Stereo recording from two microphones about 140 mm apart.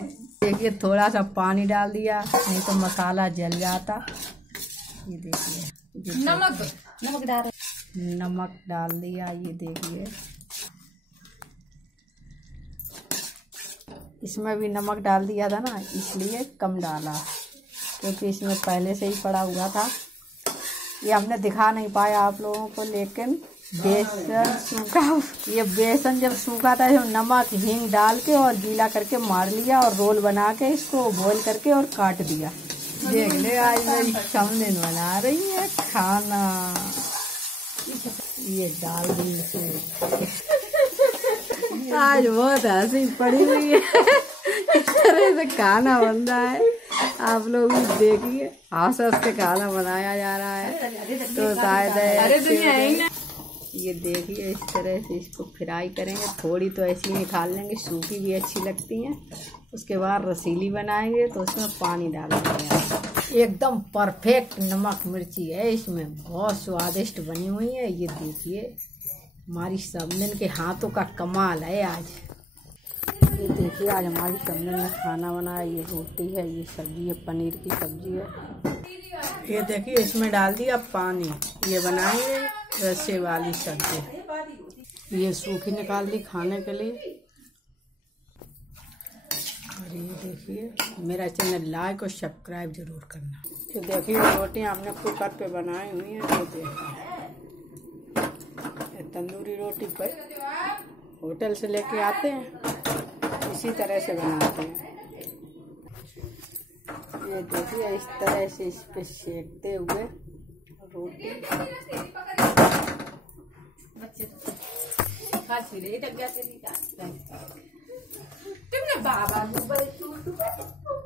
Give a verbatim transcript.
देखिए थोड़ा सा पानी डाल दिया, नहीं तो मसाला जल जाता। ये देखिए नमक नमक डाल नमक डाल दिया। ये देखिए इसमें भी नमक डाल दिया था ना, इसलिए कम डाला, क्योंकि इसमें पहले से ही पड़ा हुआ था। ये हमने दिखा नहीं पाया आप लोगों को, लेकिन बेसन सूखा, ये बेसन जब सूखा था तो नमक हींग डाल के और गीला करके मार लिया और रोल बना के इसको बॉईल करके और काट दिया। देख ले आज मेरी समलिन बना रही है खाना। ये डाल दी इसे। आज बहुत हंसी पड़ी हुई है, इस तरह से खाना बन रहा है। आप लोग भी देखिए, हंस हंस के खाना बनाया जा रहा है, तो शायद है। ये देखिए इस तरह से इसको फ्राई करेंगे। थोड़ी तो ऐसी निकाल लेंगे, सूखी भी अच्छी लगती हैं। उसके बाद रसीली बनाएंगे तो उसमें पानी डालेंगे। एकदम परफेक्ट नमक मिर्ची है इसमें, बहुत स्वादिष्ट बनी हुई है। ये देखिए हमारी समलिन के हाथों का कमाल है आज। ये देखिए आज हमारी समलिन ने खाना बनाया। ये रोटी है, ये सब्जी है, पनीर की सब्जी है। ये देखिए इसमें डाल दिया पानी। ये बनाएंगे रस्से वाली सब्जी। ये सूखी निकाल दी खाने के लिए। और ये देखिए मेरा चैनल लाइक और सब्सक्राइब जरूर करना। ये देखिए रोटियां हमने कुकर पे बनाई हुई हैं। ये देखिए तंदूरी रोटी पर होटल से लेके आते हैं, इसी तरह से बनाते हैं। ये देखिए इस तरह से इस पे सेकते हुए रोटी। बाबा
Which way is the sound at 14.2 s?
5° left (ahead or behind).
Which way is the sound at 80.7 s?
Centre (ahead or behind).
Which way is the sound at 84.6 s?
Centre (ahead or behind).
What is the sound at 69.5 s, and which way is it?
Speech, centre (ahead or behind).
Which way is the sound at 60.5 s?
5° right (ahead or behind).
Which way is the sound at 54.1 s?
10° right (ahead or behind).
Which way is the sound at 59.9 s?
5° right (ahead or behind).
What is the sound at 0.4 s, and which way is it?
Speech, 10° right (ahead or behind).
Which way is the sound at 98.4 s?
Centre (ahead or behind).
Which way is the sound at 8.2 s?
20° right (ahead or behind).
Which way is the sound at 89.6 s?
Centre (ahead or behind).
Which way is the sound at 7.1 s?
50° left (ahead or behind).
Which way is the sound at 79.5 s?
Centre (ahead or behind).